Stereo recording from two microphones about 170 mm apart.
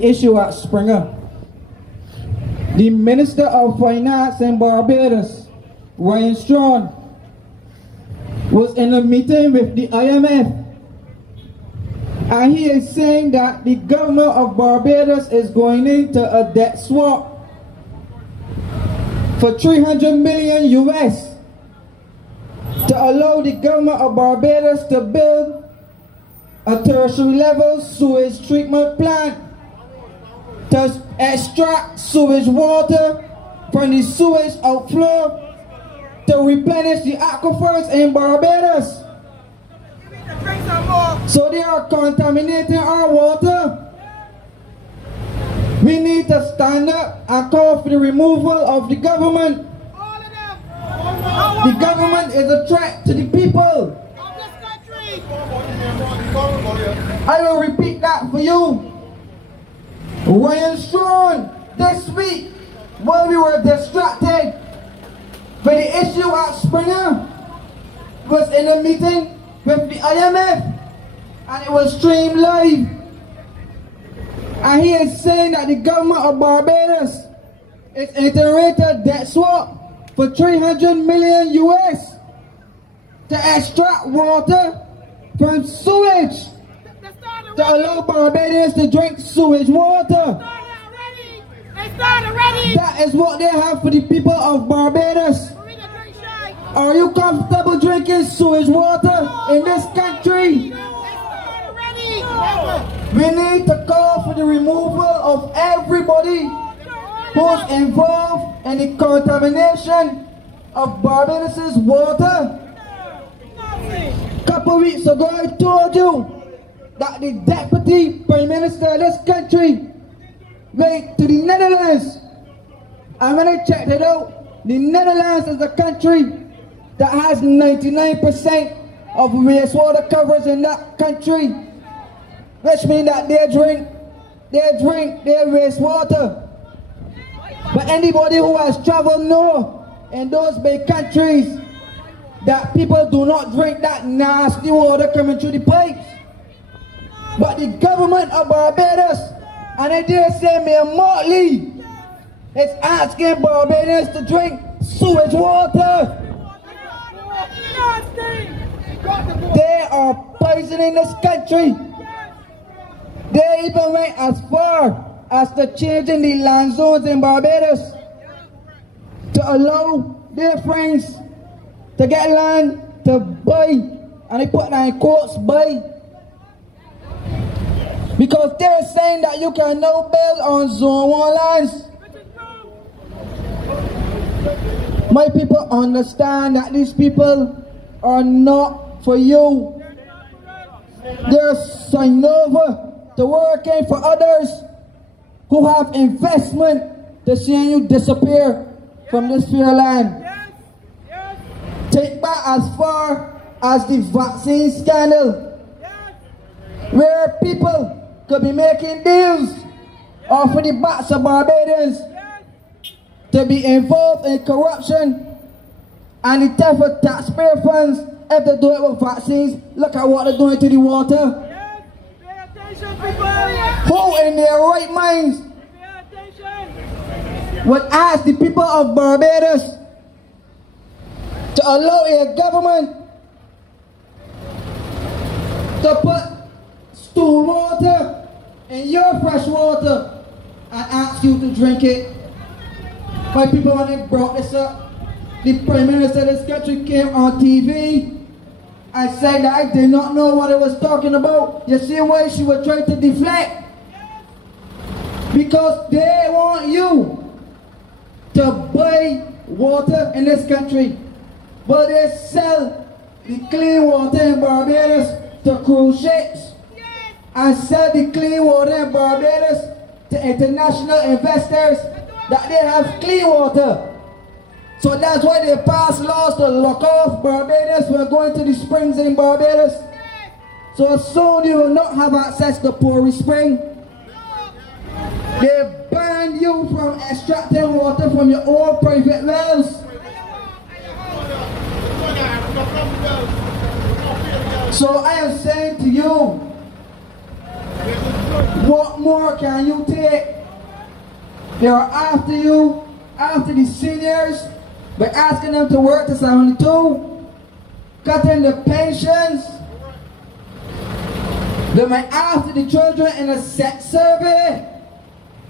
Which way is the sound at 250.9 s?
55° left (ahead or behind).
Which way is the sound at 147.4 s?
55° right (ahead or behind).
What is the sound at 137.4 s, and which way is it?
A man's voice, 55° right (ahead or behind).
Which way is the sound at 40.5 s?
20° right (ahead or behind).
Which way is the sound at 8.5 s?
60° right (ahead or behind).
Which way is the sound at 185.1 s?
30° right (ahead or behind).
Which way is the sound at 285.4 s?
65° left (ahead or behind).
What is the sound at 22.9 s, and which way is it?
Speech, 50° right (ahead or behind).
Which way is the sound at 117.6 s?
35° right (ahead or behind).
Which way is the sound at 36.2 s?
55° right (ahead or behind).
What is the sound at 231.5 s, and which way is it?
A man's voice, 30° left (ahead or behind).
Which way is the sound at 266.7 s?
60° left (ahead or behind).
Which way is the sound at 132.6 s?
45° right (ahead or behind).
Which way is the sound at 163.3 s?
50° right (ahead or behind).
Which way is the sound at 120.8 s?
65° right (ahead or behind).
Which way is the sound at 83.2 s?
60° right (ahead or behind).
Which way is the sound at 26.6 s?
55° right (ahead or behind).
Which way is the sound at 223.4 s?
25° right (ahead or behind).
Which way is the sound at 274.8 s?
50° left (ahead or behind).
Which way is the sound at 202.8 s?
20° right (ahead or behind).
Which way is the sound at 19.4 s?
55° right (ahead or behind).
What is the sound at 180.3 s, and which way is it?
Speech, 30° right (ahead or behind).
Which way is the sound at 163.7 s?
50° right (ahead or behind).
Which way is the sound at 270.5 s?
50° left (ahead or behind).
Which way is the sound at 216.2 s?
25° right (ahead or behind).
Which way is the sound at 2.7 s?
55° right (ahead or behind).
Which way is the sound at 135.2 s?
55° right (ahead or behind).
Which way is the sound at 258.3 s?
55° left (ahead or behind).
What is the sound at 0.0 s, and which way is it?
A man's voice, 40° right (ahead or behind).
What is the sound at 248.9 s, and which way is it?
A woman's voice, 55° left (ahead or behind).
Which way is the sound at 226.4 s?
5° right (ahead or behind).